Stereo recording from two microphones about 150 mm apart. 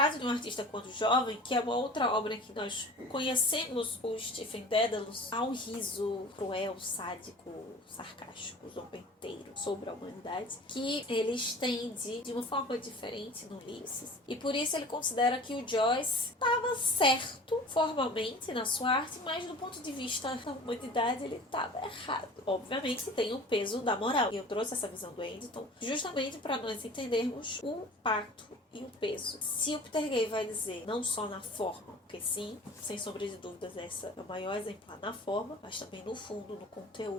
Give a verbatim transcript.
caso de um artista quando jovem, que é uma outra obra que nós conhecemos o Stephen Dedalus, há um riso cruel, sádico, sarcástico, zombeteiro sobre a humanidade, que ele estende de uma forma diferente no Ulysses. E por isso ele considera que o Joyce estava certo formalmente na sua arte, mas do ponto de vista da humanidade ele estava errado. Obviamente tem o peso da moral. E eu trouxe essa visão do Editon justamente para nós entendermos o impacto e o peso. Se o Peter Gay vai dizer, não só na forma, porque sim, sem sombra de dúvidas, essa é o maior exemplar na forma, mas também no fundo, no conteúdo,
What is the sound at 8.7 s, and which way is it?
Speech, 35° left (ahead or behind).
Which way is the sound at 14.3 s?
30° left (ahead or behind).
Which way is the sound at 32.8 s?
35° left (ahead or behind).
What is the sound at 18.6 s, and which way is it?
A woman's voice, 35° left (ahead or behind).